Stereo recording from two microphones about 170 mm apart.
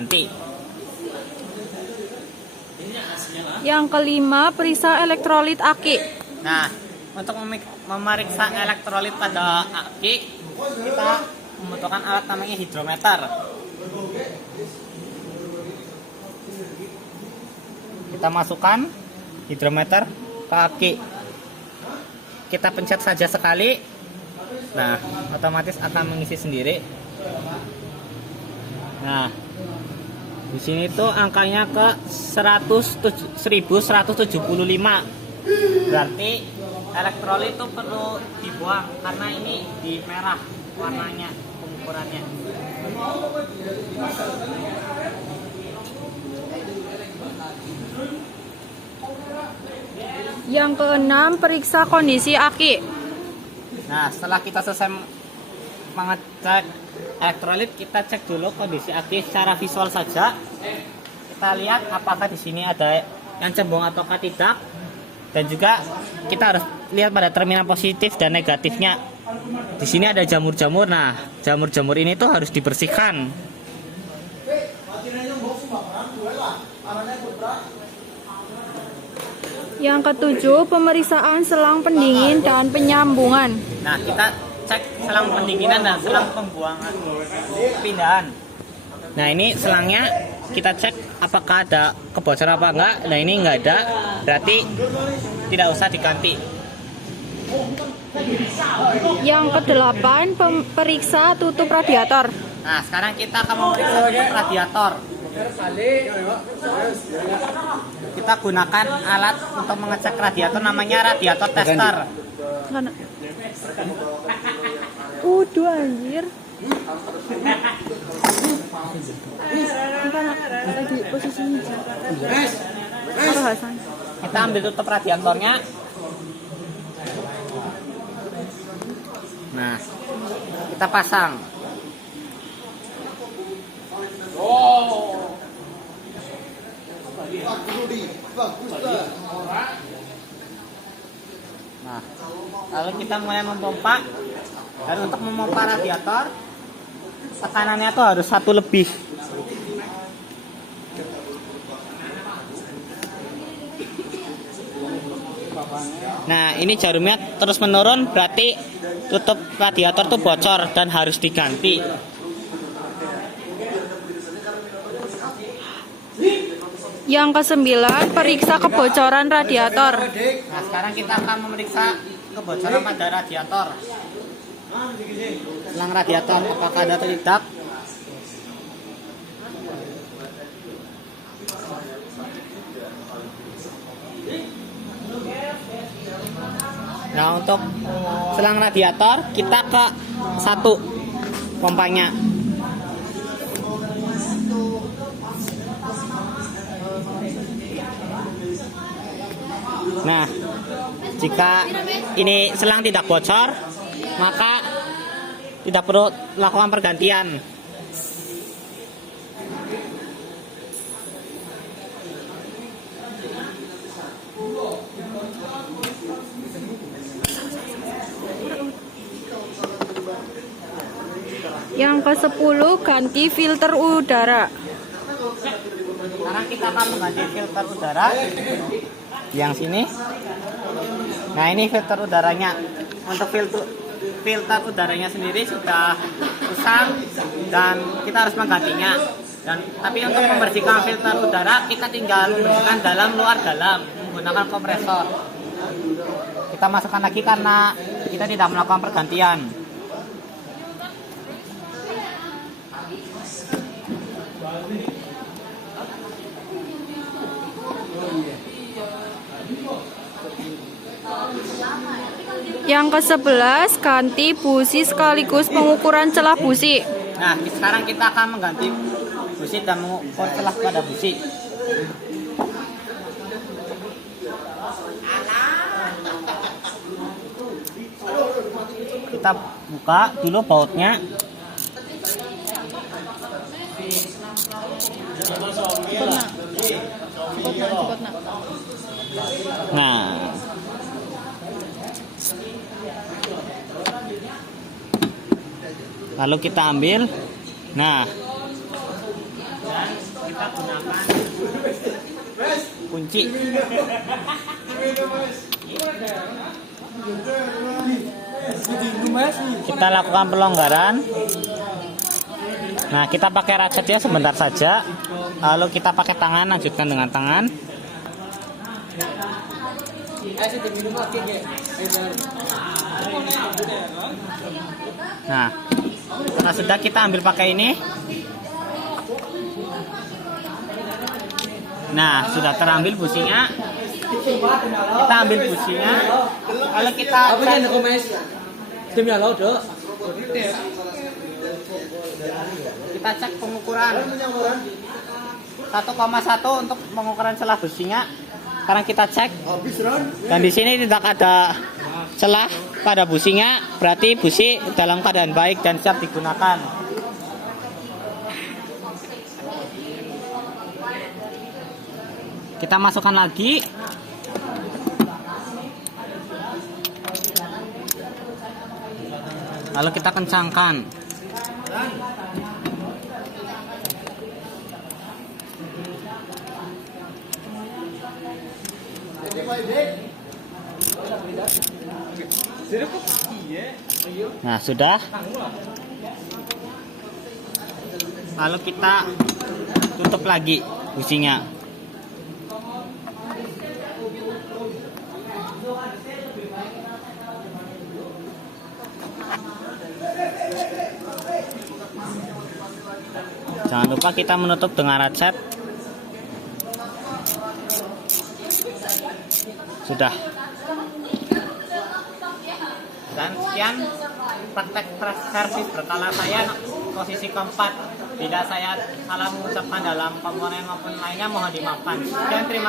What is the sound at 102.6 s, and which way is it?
A woman's voice, centre (ahead or behind).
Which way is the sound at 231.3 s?
25° right (ahead or behind).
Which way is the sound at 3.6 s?
15° right (ahead or behind).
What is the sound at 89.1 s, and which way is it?
Speech, 60° right (ahead or behind).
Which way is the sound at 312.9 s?
30° right (ahead or behind).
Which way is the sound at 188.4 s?
55° right (ahead or behind).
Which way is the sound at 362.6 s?
30° right (ahead or behind).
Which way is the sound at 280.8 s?
65° right (ahead or behind).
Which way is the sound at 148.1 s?
30° left (ahead or behind).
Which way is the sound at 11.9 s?
15° right (ahead or behind).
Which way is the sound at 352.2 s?
50° left (ahead or behind).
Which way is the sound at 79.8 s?
35° right (ahead or behind).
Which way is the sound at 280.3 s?
45° right (ahead or behind).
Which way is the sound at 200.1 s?
40° right (ahead or behind).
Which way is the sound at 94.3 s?
65° right (ahead or behind).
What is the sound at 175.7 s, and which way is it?
Speech, 45° right (ahead or behind).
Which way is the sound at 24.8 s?
75° right (ahead or behind).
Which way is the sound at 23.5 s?
70° right (ahead or behind).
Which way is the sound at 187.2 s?
50° right (ahead or behind).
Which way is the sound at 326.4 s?
45° right (ahead or behind).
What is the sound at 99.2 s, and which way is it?
A woman's voice, 35° right (ahead or behind).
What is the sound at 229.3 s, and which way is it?
A woman's voice, 25° right (ahead or behind).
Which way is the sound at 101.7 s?
20° right (ahead or behind).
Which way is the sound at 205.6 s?
35° right (ahead or behind).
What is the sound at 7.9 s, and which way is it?
A woman's voice, 10° left (ahead or behind).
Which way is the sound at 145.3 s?
15° left (ahead or behind).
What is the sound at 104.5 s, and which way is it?
A woman's voice, 5° right (ahead or behind).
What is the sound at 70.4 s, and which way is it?
A man's voice, 65° right (ahead or behind).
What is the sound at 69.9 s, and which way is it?
Speech, 70° right (ahead or behind).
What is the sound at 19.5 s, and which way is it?
Speech, 55° right (ahead or behind).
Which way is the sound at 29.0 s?
45° right (ahead or behind).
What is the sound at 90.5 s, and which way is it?
Speech, 45° right (ahead or behind).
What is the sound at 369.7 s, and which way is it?
Speech, 25° right (ahead or behind).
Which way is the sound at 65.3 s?
50° right (ahead or behind).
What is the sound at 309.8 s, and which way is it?
Speech, 30° right (ahead or behind).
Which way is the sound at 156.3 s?
55° left (ahead or behind).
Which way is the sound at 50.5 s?
25° right (ahead or behind).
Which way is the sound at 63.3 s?
70° right (ahead or behind).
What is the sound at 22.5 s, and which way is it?
Speech, 60° right (ahead or behind).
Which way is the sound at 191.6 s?
50° right (ahead or behind).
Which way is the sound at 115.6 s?
15° right (ahead or behind).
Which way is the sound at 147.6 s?
15° left (ahead or behind).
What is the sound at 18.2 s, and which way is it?
Speech, 45° right (ahead or behind).